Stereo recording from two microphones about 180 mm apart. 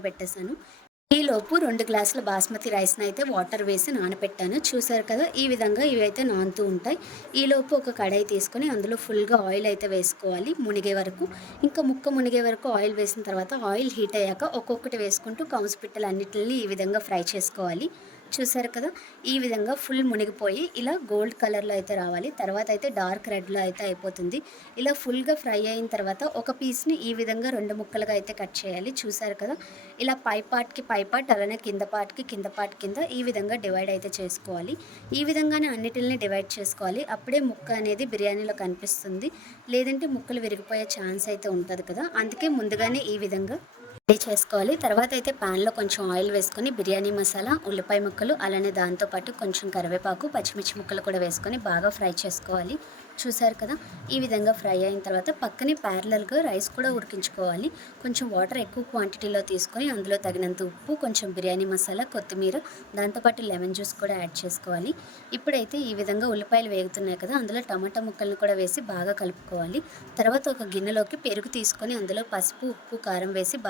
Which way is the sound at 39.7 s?
65° left (ahead or behind).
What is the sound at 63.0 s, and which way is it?
A woman's voice, 60° left (ahead or behind).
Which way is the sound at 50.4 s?
60° left (ahead or behind).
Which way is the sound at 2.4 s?
70° left (ahead or behind).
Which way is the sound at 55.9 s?
60° left (ahead or behind).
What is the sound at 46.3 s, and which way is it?
A woman's voice, 55° left (ahead or behind).